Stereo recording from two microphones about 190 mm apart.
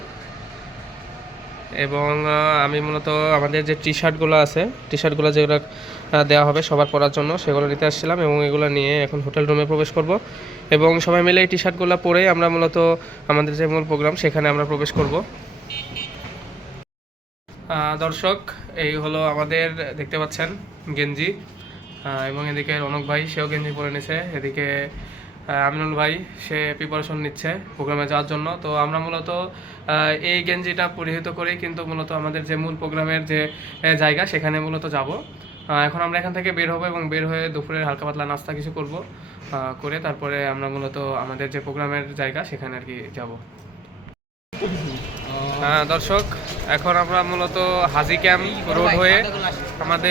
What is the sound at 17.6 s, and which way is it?
Speech, 5° right (ahead or behind).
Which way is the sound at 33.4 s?
10° right (ahead or behind).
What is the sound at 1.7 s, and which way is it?
Speech, centre (ahead or behind).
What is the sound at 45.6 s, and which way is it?
Speech, 5° right (ahead or behind).